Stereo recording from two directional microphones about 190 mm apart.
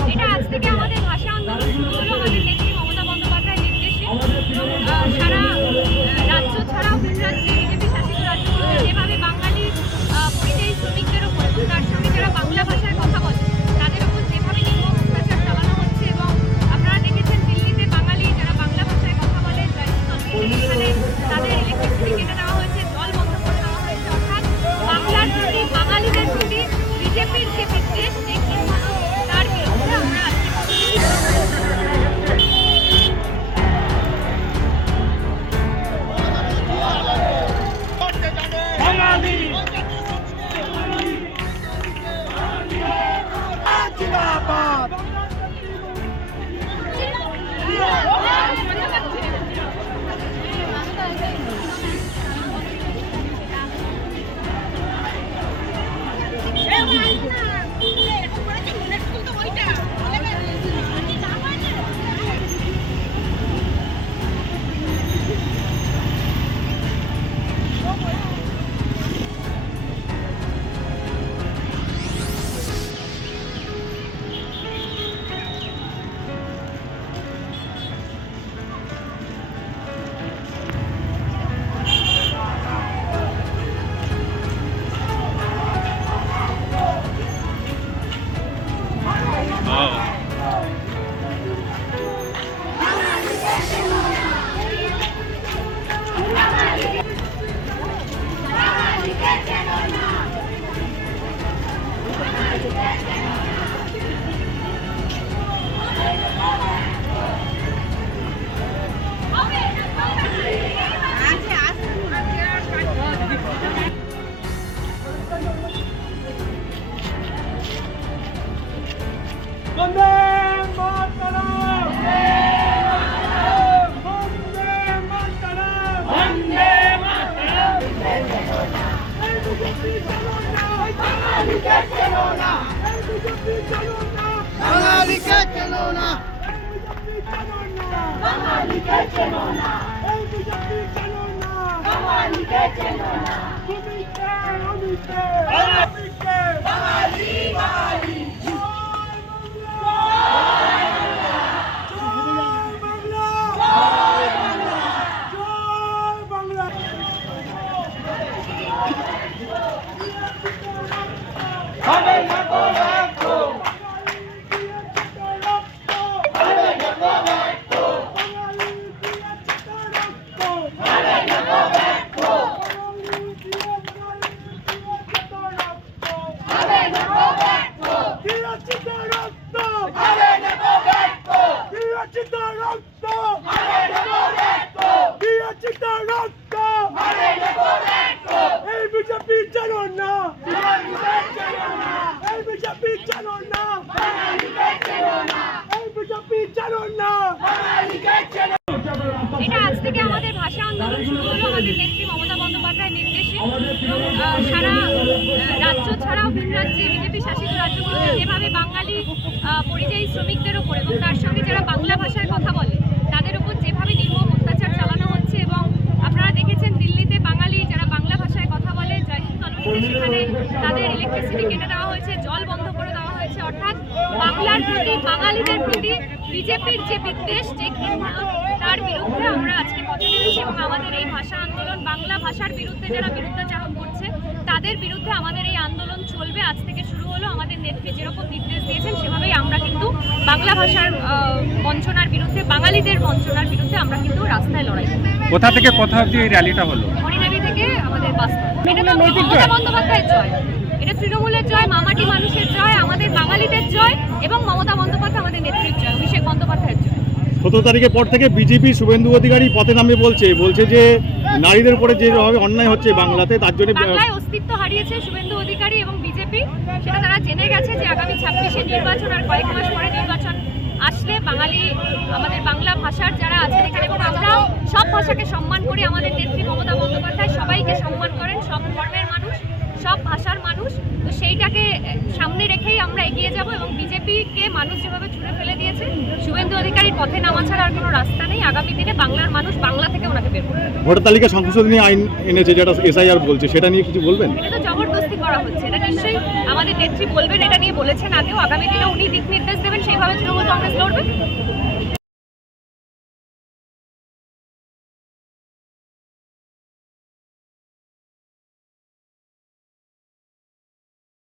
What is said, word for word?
এটা আজ থেকে আমাদের ভাষা আন্দোলন শুরু হলো আমাদের নেত্রী মমতা বন্দ্যোপাধ্যায়ের নির্দেশে। সারা রাজ্য ছাড়াও ভিন রাজ্যে বিজেপি শাসিত রাজ্যগুলোতে যেভাবে বাঙালি পরিযায়ী শ্রমিকদের ওপর এবং তার সঙ্গে যারা বাংলা ভাষায় কথা বলে তাদের ওপর যেভাবে নির্মম অত্যাচার চালানো হচ্ছে, এবং আপনারা দেখেছেন দিল্লিতে বাঙালি যারা বাংলা ভাষায় কথা বলে এখানে তাদের ইলেকট্রিসিটি কেটে নেওয়া হয়েছে, জল বন্ধ করে দেওয়া হয়েছে। অর্থাৎ বাংলার প্রতি বাঙালিদের প্রতি বিজেপির যে বিদ্বেষ তার বিরুদ্ধে আমরা এটা আজ থেকে আমাদের ভাষা আন্দোলন শুরু হলো আমাদের নেত্রী মমতা বন্দ্যোপাধ্যায়ের নির্দেশে। সারা রাজ্য ছাড়াও ভিন রাজ্যে বিজেপি শাসিত রাজ্যগুলোতে যেভাবে বাঙালি পরিযায়ী শ্রমিকদের ওপর এবং তার সঙ্গে যারা বাংলা ভাষায় কথা বলে তাদের ওপর যেভাবে নির্মম অত্যাচার চালানো হচ্ছে, এবং আপনারা দেখেছেন দিল্লিতে বাঙালি যারা বাংলা ভাষায় কথা বলে জয়হিন্দ কলোনিতে সেখানে তাদের ইলেকট্রিসিটি কেটে দেওয়া হয়েছে, জল বন্ধ করে দেওয়া হয়েছে। অর্থাৎ বাংলার প্রতি বাঙালিদের প্রতি বিজেপির যে বিদ্বেষ, যে ঘৃণা, তার বিরুদ্ধে আমরা আজকে পথে নেমেছি এবং আমাদের এই ভাষা আন্দোলন বাংলা ভাষার বিরুদ্ধে যারা বিরুদ্ধাচারণ করছে তাদের বিরুদ্ধে আমাদের এই আন্দোলন চলবে। আজ থেকে শুরু হলো, আমাদের নেত্রী যেরকম নির্দেশ দিয়েছেন সেভাবেই আমরা কিন্তু বাংলা ভাষার বঞ্চনার বিরুদ্ধে, বাঙালিদের বঞ্চনার বিরুদ্ধে আমরা কিন্তু রাস্তায় লড়াই করব। কোথা থেকে কোথা অবধি এই র্যালিটা হলো? হরিদেবী থেকে আমাদের বাস্তা। এটা তো মমতা বন্দ্যোপাধ্যায়ের জয়, এটা তৃণমূলের জয়, মামাটি মানুষের জয়, আমাদের বাঙালিদের জয় এবং মমতা বন্দ্যোপাধ্যায় আমাদের নেত্রীর জয়, অভিষেক বন্দ্যোপাধ্যায়ের জয়। সতেরো তারিখের পর থেকে বিজেপি শুভেন্দু অধিকারী পথে নামবে বলছে বলছে যে নারীদের উপরে যেভাবে অন্যায় হচ্ছে বাংলাতে, তার জন্য বাংলায় অস্তিত্ব হারিয়েছে শুভেন্দু অধিকারী এবং বিজেপি। সেটা তারা জেনে গেছে যে আগামী ছাব্বিশে নির্বাচন আর কয়েক মাস পরে নির্বাচন আসলে বাঙালি, আমাদের বাংলা ভাষার যারা আছেন এখানে, এবং আমরাও সব ভাষাকে সম্মান করি, আমাদের নেত্রী মমতা বন্দ্যোপাধ্যায় সবাইকে সম্মান করেন, সব ধর্মের মানুষ, সব ভাষার মানুষ। তো সেইটাকে সামনে রেখেই আমরা এগিয়ে যাব এবং বিজেপিকে মানুষ যেভাবে ছুঁড়ে ফেলে দিয়েছে, শুভেন্দু অধিকারীর পথে নামা ছাড়া আর কোনো রাস্তা নেই। আগামী দিনে বাংলার মানুষ বাংলা থেকে ওনাকে বের করবে। ভোটার তালিকা সংশোধনী আইন এনেছে যেটা এসআইআর বলছে, সেটা নিয়ে কিছু বলবেন? এটা তো জবরদস্তি করা হচ্ছে, এটা নিশ্চয়ই আমাদের নেত্রী বলবেন, এটা নিয়ে বলেছেন আগেও, আগামী দিনে উনি দিক নির্দেশ দেবেন, সেইভাবে তৃণমূল কংগ্রেস লড়বে।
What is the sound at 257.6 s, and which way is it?
Speech, 35° left (ahead or behind).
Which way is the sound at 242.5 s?
5° left (ahead or behind).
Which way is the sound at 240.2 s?
10° left (ahead or behind).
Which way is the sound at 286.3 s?
5° left (ahead or behind).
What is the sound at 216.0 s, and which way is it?
Vehicle, 10° left (ahead or behind).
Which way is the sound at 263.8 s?
10° left (ahead or behind).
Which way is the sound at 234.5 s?
5° left (ahead or behind).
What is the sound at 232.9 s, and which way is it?
Speech, 5° left (ahead or behind).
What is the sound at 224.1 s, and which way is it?
Speech, 5° left (ahead or behind).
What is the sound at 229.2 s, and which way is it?
Speech, 10° left (ahead or behind).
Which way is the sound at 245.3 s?
5° left (ahead or behind).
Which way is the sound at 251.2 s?
10° left (ahead or behind).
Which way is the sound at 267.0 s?
10° left (ahead or behind).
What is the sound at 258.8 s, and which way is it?
Speech, 45° left (ahead or behind).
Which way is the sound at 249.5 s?
5° left (ahead or behind).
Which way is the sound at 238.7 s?
5° left (ahead or behind).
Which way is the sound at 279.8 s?
10° left (ahead or behind).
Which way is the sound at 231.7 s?
10° left (ahead or behind).